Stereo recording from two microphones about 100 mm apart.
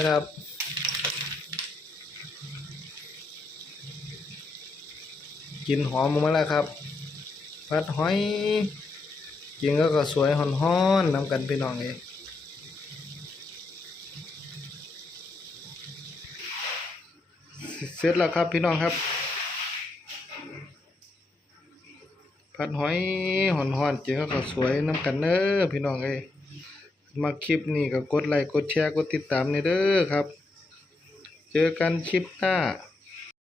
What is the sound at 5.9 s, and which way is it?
Speech, 15° left (ahead or behind).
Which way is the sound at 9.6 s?
10° left (ahead or behind).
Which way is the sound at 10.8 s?
Centre (ahead or behind).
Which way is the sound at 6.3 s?
5° left (ahead or behind).